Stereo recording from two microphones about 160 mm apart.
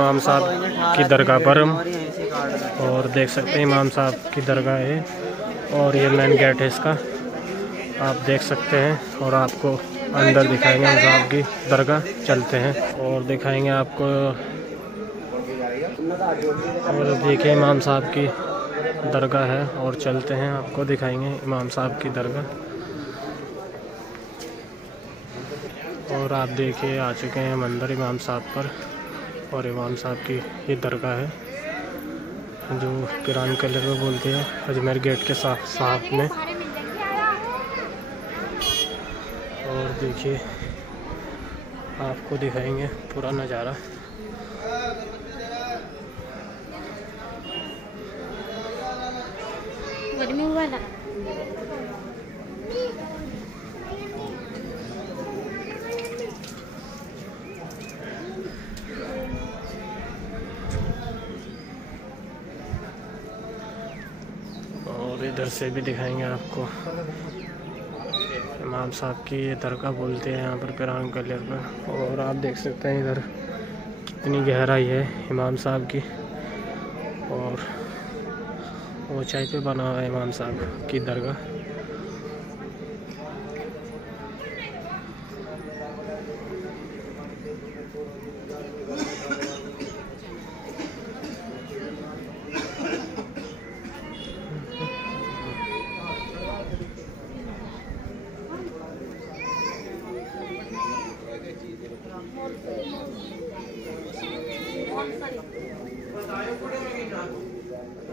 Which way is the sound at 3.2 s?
Centre (ahead or behind).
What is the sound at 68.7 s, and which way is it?
A man's voice, centre (ahead or behind).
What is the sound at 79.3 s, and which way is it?
A man's voice, centre (ahead or behind).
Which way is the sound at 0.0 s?
5° left (ahead or behind).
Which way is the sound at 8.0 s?
Centre (ahead or behind).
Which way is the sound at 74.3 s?
Centre (ahead or behind).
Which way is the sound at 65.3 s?
Centre (ahead or behind).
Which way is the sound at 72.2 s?
25° left (ahead or behind).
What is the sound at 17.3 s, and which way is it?
Speech, centre (ahead or behind).